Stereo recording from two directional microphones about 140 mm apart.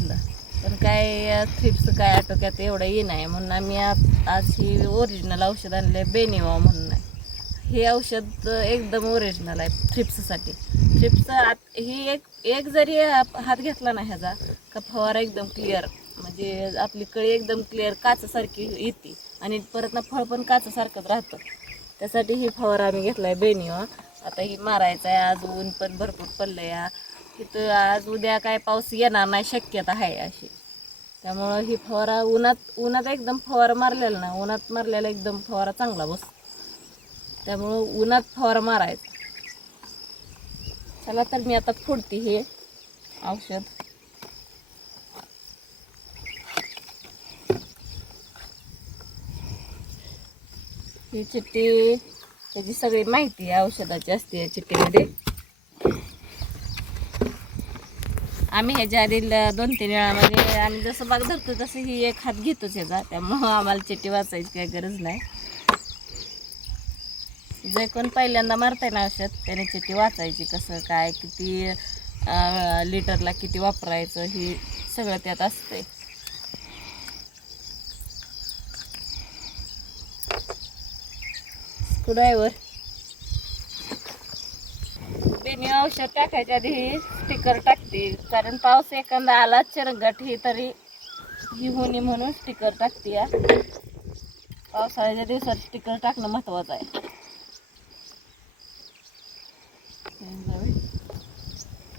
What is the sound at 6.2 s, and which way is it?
Speech, 45° right (ahead or behind).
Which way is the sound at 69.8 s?
15° right (ahead or behind).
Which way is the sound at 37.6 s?
35° right (ahead or behind).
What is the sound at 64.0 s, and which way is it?
Speech, 5° right (ahead or behind).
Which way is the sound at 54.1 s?
45° right (ahead or behind).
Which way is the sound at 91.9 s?
20° right (ahead or behind).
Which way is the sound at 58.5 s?
15° right (ahead or behind).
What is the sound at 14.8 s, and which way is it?
Speech, 35° right (ahead or behind).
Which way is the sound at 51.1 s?
35° right (ahead or behind).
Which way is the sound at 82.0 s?
35° right (ahead or behind).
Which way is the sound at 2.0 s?
30° right (ahead or behind).